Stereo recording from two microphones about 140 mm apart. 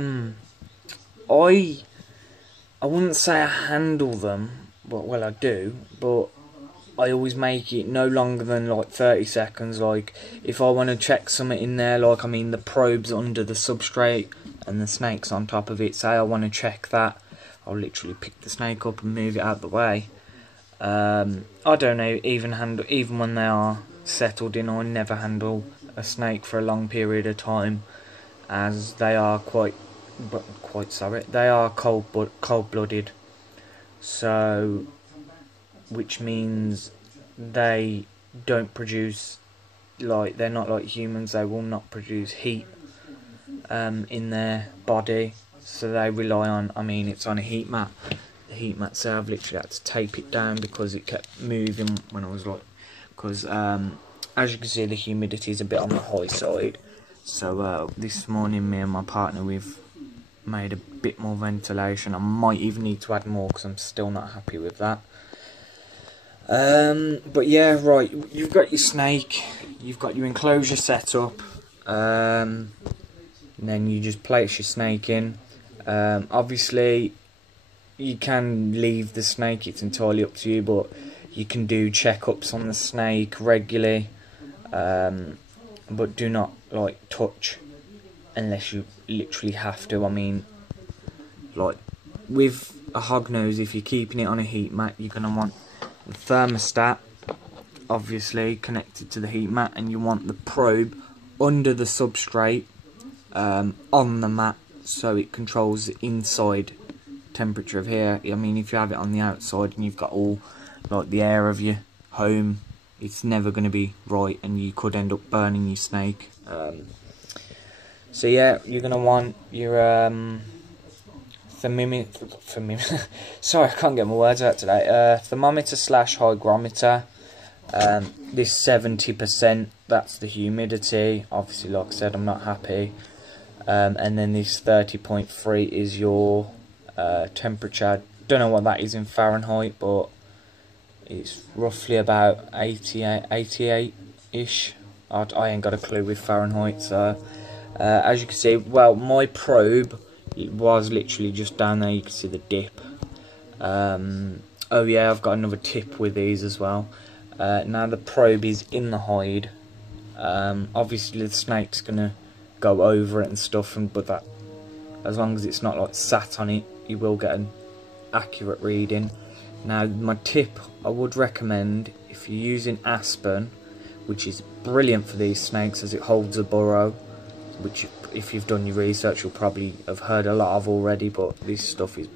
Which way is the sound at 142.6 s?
30° right (ahead or behind).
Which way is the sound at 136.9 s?
25° right (ahead or behind).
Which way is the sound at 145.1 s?
30° right (ahead or behind).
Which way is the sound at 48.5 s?
30° right (ahead or behind).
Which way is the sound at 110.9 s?
30° right (ahead or behind).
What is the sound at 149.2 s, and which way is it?
Speech, 35° right (ahead or behind).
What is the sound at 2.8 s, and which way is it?
Speech, 15° right (ahead or behind).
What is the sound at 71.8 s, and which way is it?
Speech, 20° right (ahead or behind).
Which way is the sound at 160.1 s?
5° right (ahead or behind).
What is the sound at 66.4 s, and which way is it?
Speech, 25° right (ahead or behind).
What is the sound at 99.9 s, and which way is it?
Speech, 30° right (ahead or behind).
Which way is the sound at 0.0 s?
15° right (ahead or behind).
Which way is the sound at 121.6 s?
20° right (ahead or behind).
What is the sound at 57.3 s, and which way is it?
Speech, 30° right (ahead or behind).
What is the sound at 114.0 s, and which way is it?
Speech, 40° right (ahead or behind).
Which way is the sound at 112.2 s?
40° right (ahead or behind).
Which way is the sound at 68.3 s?
20° right (ahead or behind).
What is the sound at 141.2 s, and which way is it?
Speech, 40° right (ahead or behind).